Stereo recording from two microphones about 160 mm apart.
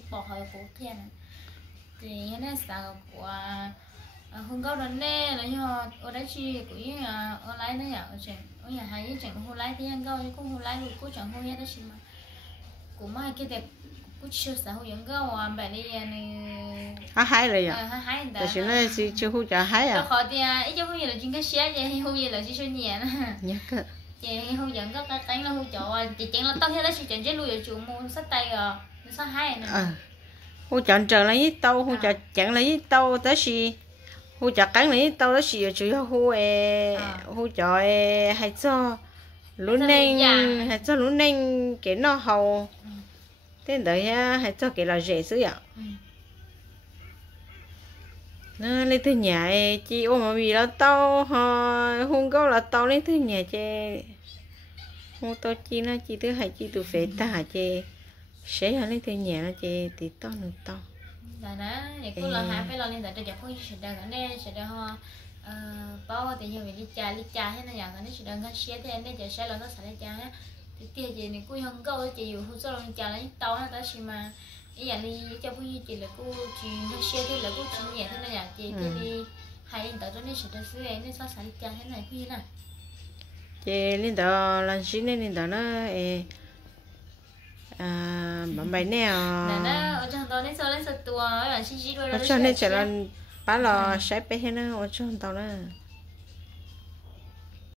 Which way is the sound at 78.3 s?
5° right (ahead or behind).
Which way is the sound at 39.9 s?
10° right (ahead or behind).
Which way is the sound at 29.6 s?
20° right (ahead or behind).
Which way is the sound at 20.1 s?
Centre (ahead or behind).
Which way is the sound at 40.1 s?
5° left (ahead or behind).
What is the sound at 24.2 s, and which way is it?
A woman's voice, centre (ahead or behind).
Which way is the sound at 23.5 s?
20° right (ahead or behind).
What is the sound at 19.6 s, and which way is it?
A woman's voice, 20° right (ahead or behind).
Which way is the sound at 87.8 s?
10° right (ahead or behind).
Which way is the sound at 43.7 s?
5° right (ahead or behind).